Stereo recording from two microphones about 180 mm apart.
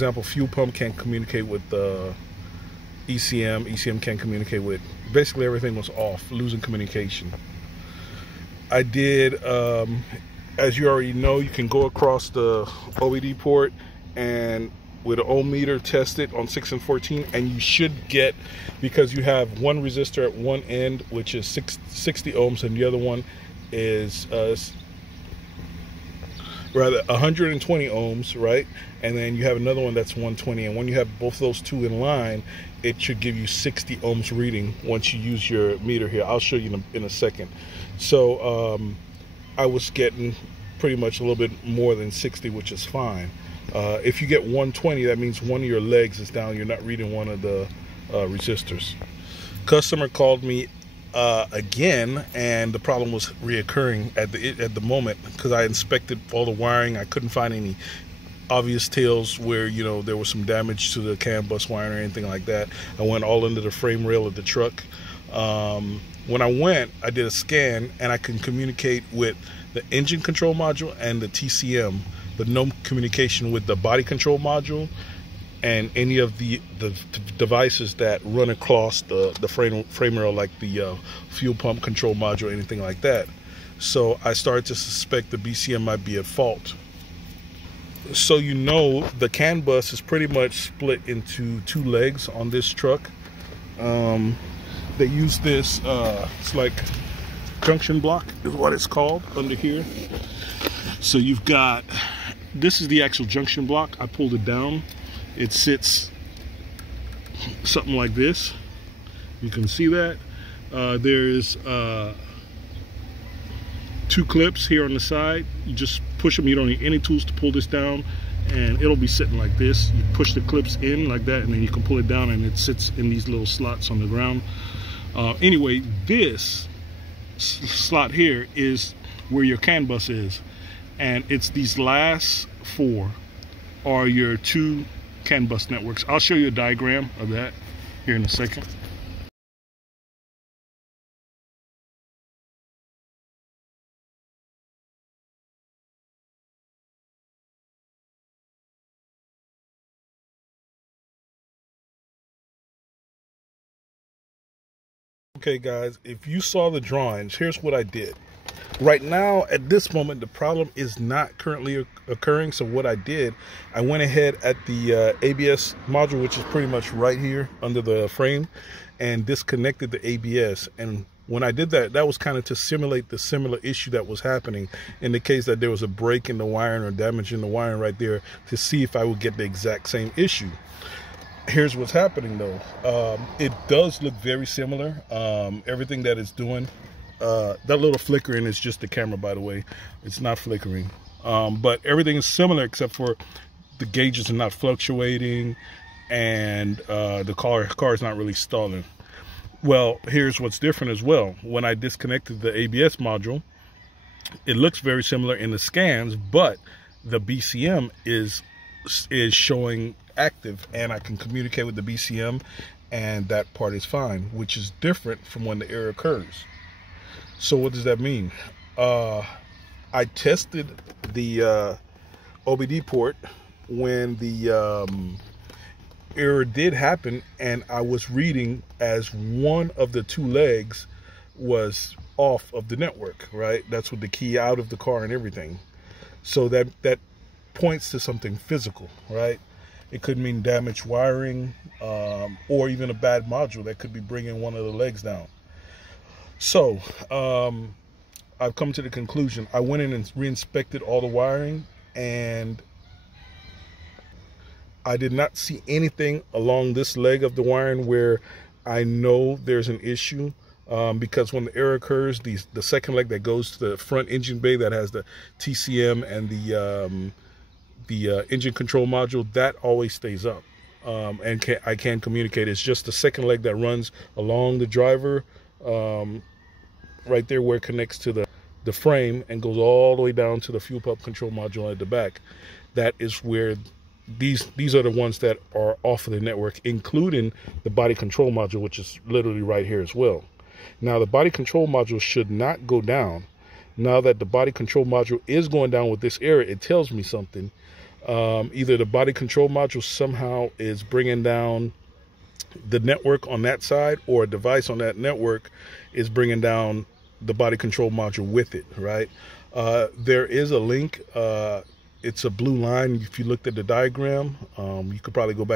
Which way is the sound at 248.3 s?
5° left (ahead or behind).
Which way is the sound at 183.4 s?
5° left (ahead or behind).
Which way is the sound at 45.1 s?
Centre (ahead or behind).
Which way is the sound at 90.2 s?
Centre (ahead or behind).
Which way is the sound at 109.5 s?
35° right (ahead or behind).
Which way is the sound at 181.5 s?
5° left (ahead or behind).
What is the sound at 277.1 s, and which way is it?
Speech, centre (ahead or behind).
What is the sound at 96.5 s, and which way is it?
Speech, 10° right (ahead or behind).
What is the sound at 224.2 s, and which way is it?
Speech, 15° right (ahead or behind).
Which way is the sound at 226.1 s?
Centre (ahead or behind).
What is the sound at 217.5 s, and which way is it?
Speech, 5° left (ahead or behind).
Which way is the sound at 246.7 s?
5° left (ahead or behind).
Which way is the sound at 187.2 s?
20° right (ahead or behind).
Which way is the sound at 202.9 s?
10° right (ahead or behind).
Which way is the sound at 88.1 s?
Centre (ahead or behind).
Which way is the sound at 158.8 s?
5° left (ahead or behind).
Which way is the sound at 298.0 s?
Centre (ahead or behind).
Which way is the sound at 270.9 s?
Centre (ahead or behind).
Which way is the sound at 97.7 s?
25° right (ahead or behind).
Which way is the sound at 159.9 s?
5° right (ahead or behind).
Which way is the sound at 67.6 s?
Centre (ahead or behind).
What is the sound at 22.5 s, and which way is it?
Speech, centre (ahead or behind).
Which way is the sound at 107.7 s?
30° right (ahead or behind).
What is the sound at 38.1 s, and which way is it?
Speech, 5° right (ahead or behind).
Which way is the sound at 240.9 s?
5° left (ahead or behind).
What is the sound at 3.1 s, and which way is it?
Speech, 5° right (ahead or behind).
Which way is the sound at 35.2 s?
5° left (ahead or behind).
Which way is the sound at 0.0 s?
5° right (ahead or behind).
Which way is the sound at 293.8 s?
Centre (ahead or behind).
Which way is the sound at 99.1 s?
40° right (ahead or behind).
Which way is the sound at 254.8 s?
Centre (ahead or behind).